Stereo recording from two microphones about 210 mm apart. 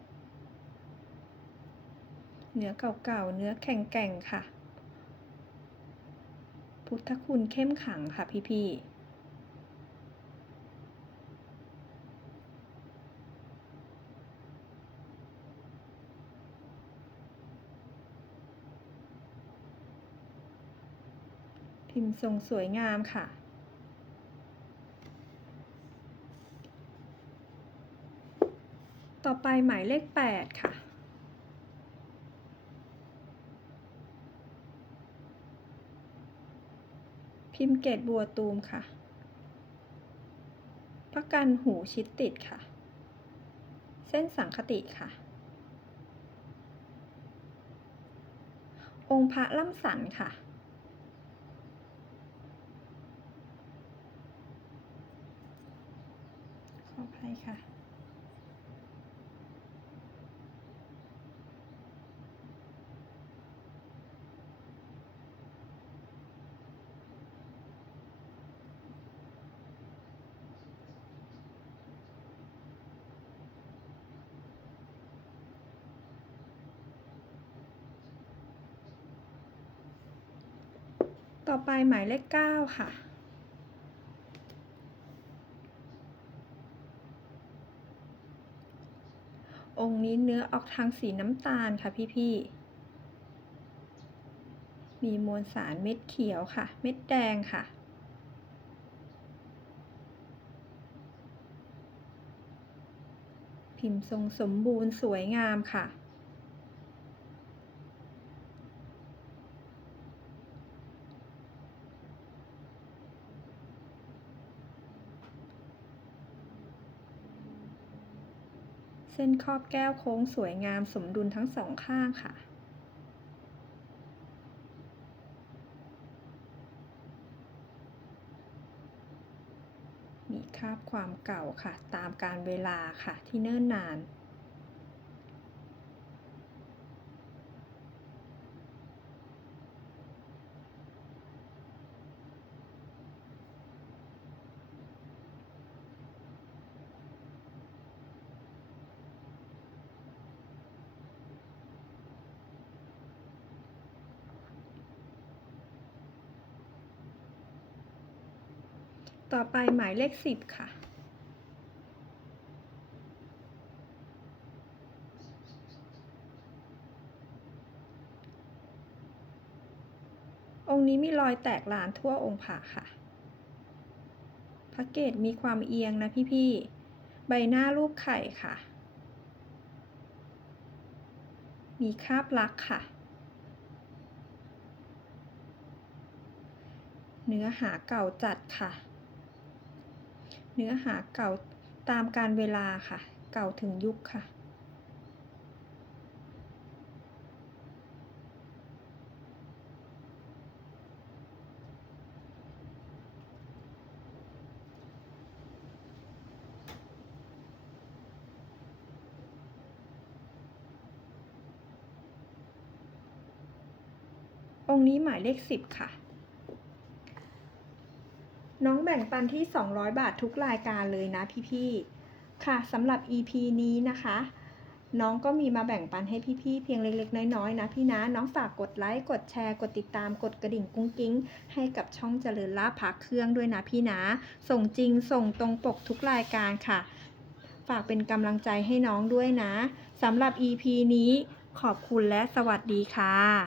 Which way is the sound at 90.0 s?
5° left (ahead or behind).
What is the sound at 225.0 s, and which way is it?
A woman's voice, 5° right (ahead or behind).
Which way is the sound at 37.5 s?
5° left (ahead or behind).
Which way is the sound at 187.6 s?
5° left (ahead or behind).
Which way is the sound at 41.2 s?
5° left (ahead or behind).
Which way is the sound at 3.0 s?
5° left (ahead or behind).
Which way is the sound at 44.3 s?
5° left (ahead or behind).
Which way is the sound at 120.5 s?
5° left (ahead or behind).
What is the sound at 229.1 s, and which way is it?
A woman's voice, 5° right (ahead or behind).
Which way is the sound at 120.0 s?
25° left (ahead or behind).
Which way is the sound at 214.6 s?
5° left (ahead or behind).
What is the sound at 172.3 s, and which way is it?
A woman's voice, 5° left (ahead or behind).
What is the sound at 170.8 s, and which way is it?
A woman's voice, 5° left (ahead or behind).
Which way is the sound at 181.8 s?
5° left (ahead or behind).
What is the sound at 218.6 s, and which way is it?
A woman's voice, 10° right (ahead or behind).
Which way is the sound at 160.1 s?
5° left (ahead or behind).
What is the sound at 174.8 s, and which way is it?
A woman's voice, 5° left (ahead or behind).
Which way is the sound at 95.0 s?
10° left (ahead or behind).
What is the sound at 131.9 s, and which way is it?
A woman's voice, 5° left (ahead or behind).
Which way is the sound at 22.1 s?
5° left (ahead or behind).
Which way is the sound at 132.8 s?
5° left (ahead or behind).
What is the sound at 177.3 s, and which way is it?
Speech, 5° left (ahead or behind).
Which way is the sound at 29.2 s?
5° left (ahead or behind).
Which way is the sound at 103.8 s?
10° left (ahead or behind).